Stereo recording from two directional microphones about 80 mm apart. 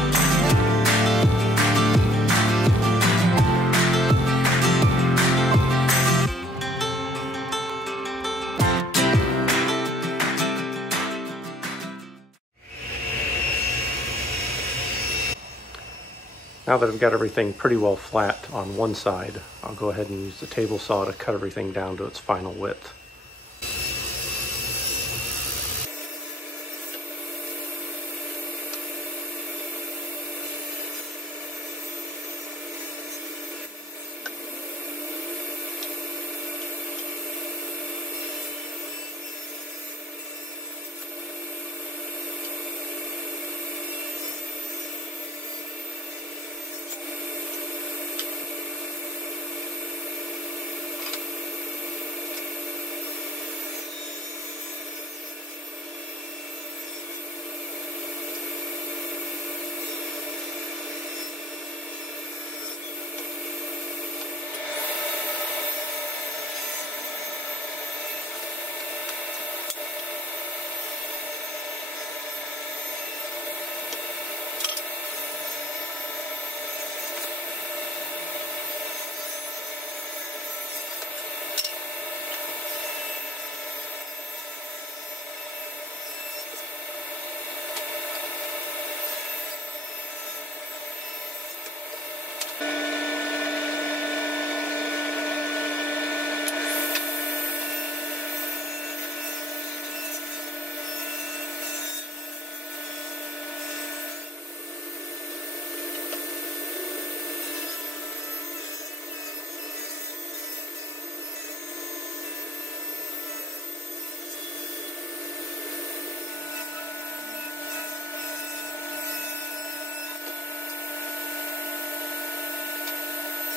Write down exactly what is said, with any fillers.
Now that I've got everything pretty well flat on one side, I'll go ahead and use the table saw to cut everything down to its final width.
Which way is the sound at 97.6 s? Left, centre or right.
Centre.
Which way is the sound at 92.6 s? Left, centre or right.
Centre.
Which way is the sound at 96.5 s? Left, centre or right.
Centre.